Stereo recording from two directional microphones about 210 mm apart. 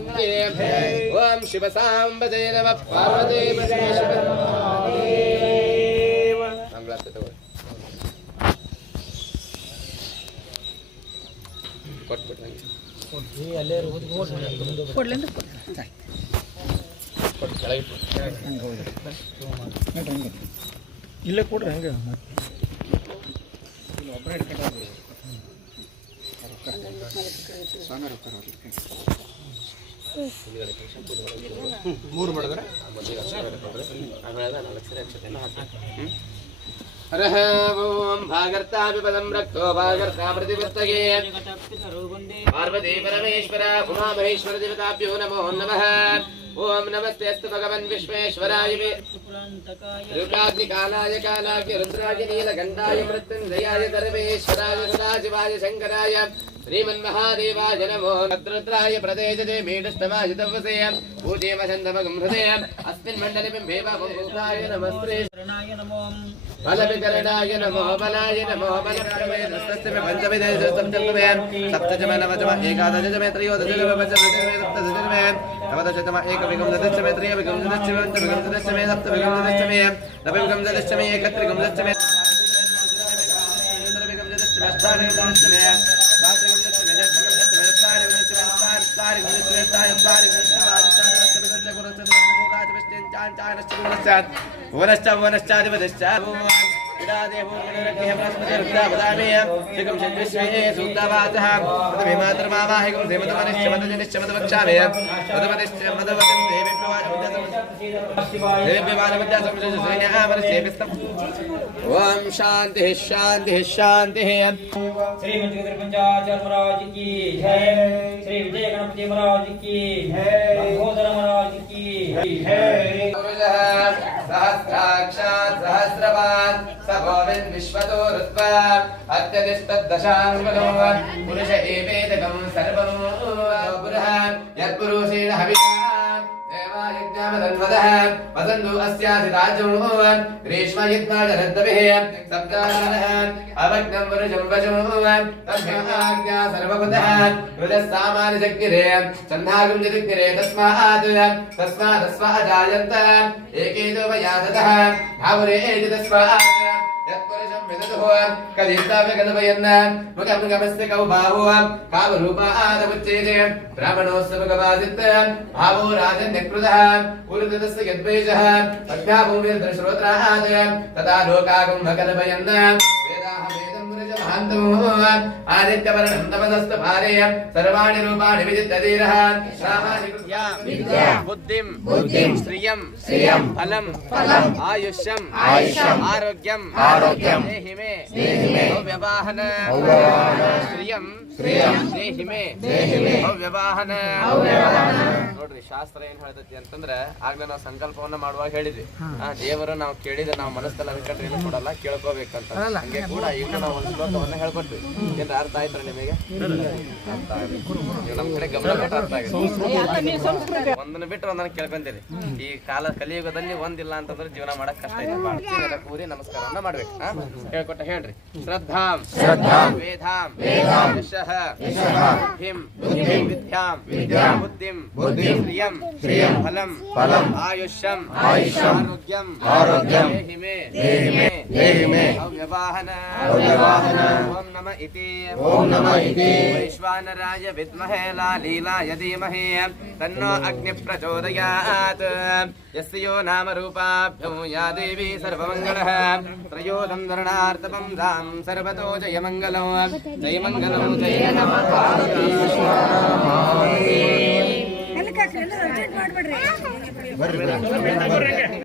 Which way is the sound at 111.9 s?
45° left (ahead or behind).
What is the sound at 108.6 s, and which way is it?
A man's voice, 30° left (ahead or behind).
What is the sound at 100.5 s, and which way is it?
A man's voice, 25° left (ahead or behind).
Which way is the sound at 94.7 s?
30° left (ahead or behind).